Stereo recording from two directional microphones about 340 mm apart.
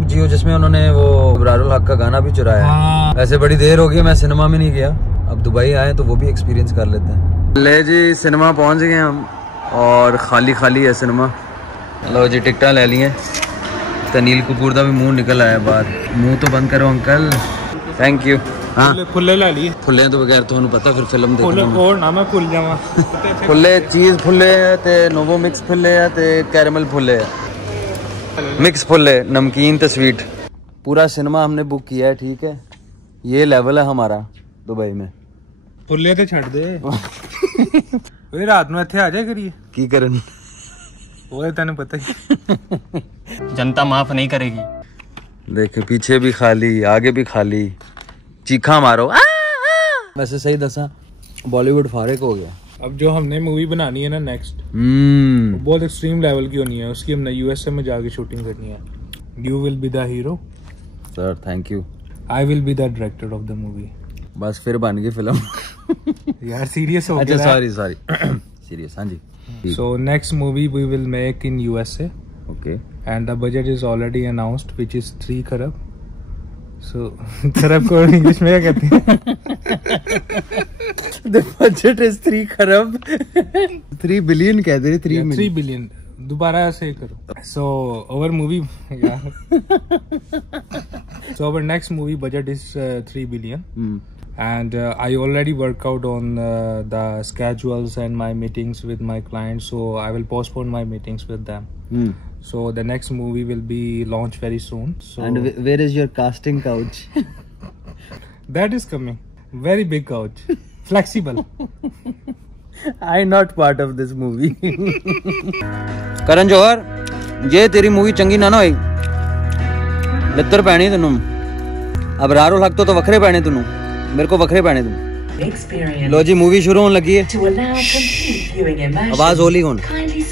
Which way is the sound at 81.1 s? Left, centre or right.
Centre.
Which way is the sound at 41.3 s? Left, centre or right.
Centre.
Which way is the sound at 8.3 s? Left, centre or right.
Centre.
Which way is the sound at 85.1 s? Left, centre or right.
Centre.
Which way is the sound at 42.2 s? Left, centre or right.
Right.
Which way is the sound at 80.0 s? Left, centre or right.
Right.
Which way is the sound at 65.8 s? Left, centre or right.
Centre.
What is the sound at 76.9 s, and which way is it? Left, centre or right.
Speech, centre.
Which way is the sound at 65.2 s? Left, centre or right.
Centre.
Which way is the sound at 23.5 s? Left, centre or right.
Centre.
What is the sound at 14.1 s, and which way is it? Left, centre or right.
Speech, centre.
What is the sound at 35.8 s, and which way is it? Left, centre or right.
A man's voice, centre.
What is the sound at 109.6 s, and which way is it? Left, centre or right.
A man's voice, centre.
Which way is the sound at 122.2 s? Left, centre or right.
Centre.